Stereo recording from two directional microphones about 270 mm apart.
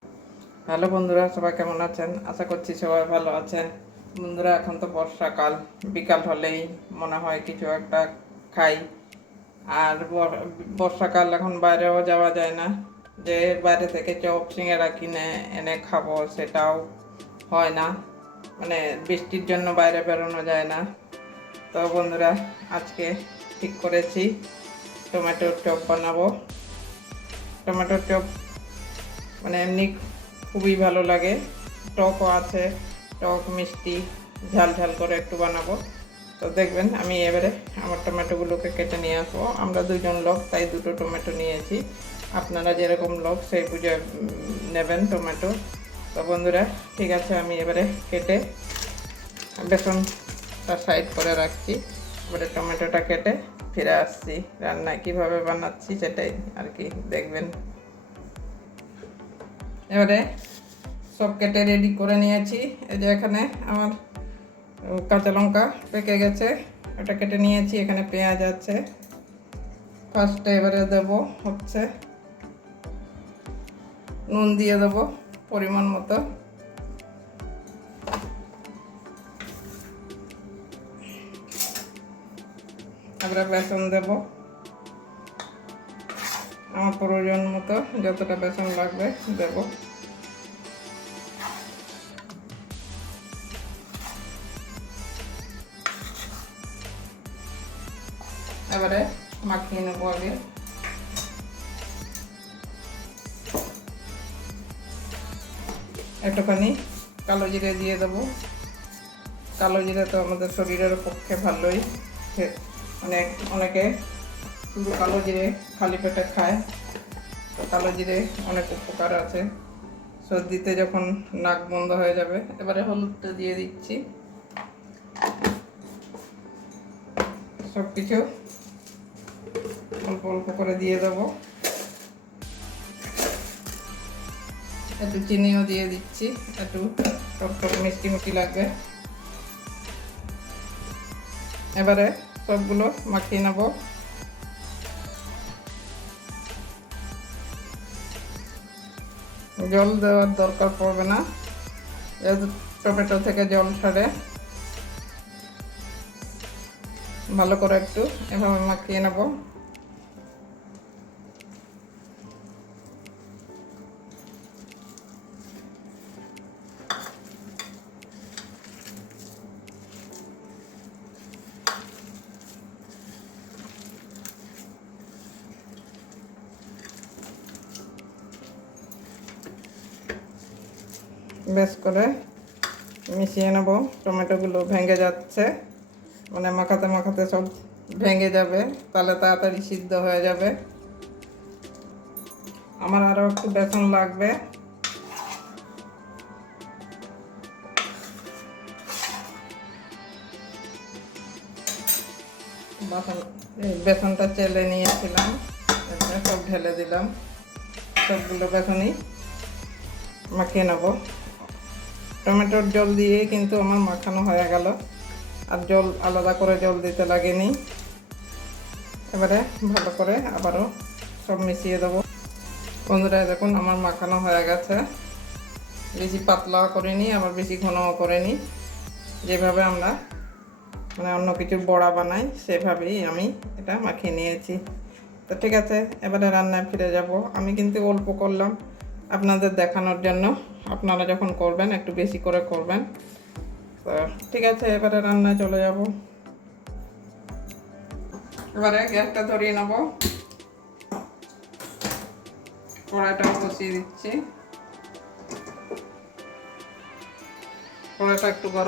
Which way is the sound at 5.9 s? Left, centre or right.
Centre.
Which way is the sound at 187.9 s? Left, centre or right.
Centre.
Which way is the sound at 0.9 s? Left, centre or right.
Centre.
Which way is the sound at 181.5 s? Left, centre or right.
Right.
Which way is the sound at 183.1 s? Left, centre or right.
Right.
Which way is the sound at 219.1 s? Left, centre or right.
Right.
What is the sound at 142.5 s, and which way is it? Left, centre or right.
Speech, right.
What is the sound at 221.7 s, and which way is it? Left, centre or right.
Speech, right.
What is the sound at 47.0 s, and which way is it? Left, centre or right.
Speech, right.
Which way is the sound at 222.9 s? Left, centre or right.
Right.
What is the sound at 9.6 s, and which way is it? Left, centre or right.
Speech, centre.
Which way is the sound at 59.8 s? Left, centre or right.
Right.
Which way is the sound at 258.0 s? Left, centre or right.
Left.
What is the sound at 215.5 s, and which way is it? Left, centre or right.
Speech, right.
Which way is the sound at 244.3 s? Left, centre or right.
Right.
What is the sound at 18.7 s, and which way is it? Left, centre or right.
Speech, right.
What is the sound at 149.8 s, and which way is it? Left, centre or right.
Speech, right.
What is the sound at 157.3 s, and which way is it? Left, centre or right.
Speech, right.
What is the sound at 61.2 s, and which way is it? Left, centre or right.
Speech, right.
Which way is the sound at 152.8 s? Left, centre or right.
Right.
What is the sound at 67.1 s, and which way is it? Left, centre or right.
Speech, right.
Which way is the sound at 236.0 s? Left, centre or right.
Right.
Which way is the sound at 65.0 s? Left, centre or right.
Right.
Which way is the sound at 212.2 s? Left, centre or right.
Right.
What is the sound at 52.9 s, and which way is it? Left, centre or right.
Speech, centre.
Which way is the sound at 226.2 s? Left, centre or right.
Right.